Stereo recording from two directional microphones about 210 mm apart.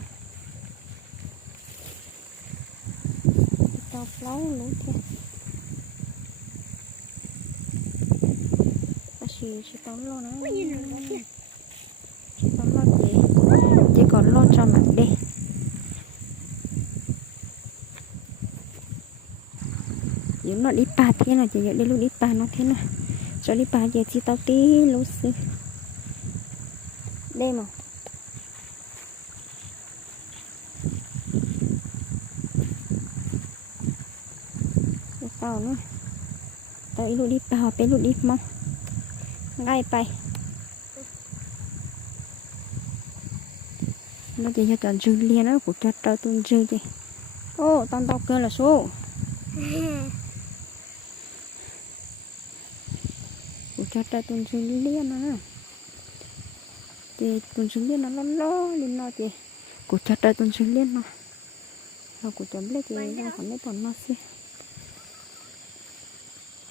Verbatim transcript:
Top lâu nữa kìa. Và chỉ chỉ tóm lo nữa. Chỉ tóm lo gì? Chỉ còn lo cho mặt đi. Những nó đi pa thế nào chỉ nhận đi lúc đi pa nó thế nào. Cho đi pa về chỉ tao tí lúc xí. Đây mà. Tao nữa. Tao đi lúc đi pa hoặc lúc đi mong. Ngayไป nó chỉ cho chọn dư liền đó của cho tao tuôn dư gì. Ô tao tao cơ là số của cho tao tuôn dư liền mà thì tuôn dư liền nó lo lo lên nó chị của cho tao tuôn dư liền nó nó của chấm lấy chị ra khỏi mấy tuần nó xí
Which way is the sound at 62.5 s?
15° left (ahead or behind).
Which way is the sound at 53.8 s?
45° left (ahead or behind).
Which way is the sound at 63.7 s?
20° left (ahead or behind).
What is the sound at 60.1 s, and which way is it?
Cricket, 50° left (ahead or behind).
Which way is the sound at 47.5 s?
15° left (ahead or behind).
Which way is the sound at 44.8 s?
50° left (ahead or behind).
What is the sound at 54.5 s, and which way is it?
Speech, 15° left (ahead or behind).